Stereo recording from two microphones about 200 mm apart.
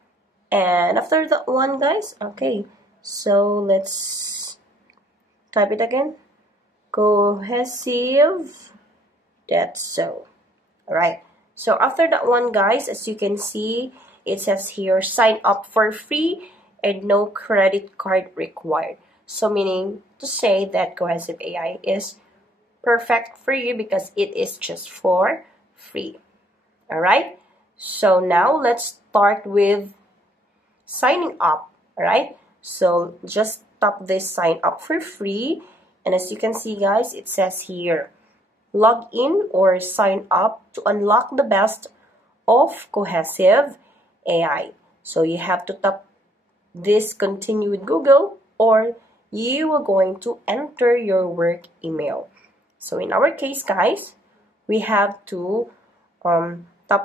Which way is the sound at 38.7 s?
10° right (ahead or behind).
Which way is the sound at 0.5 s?
10° right (ahead or behind).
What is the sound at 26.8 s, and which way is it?
A woman's voice, 5° right (ahead or behind).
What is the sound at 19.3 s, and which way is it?
A woman's voice, 5° right (ahead or behind).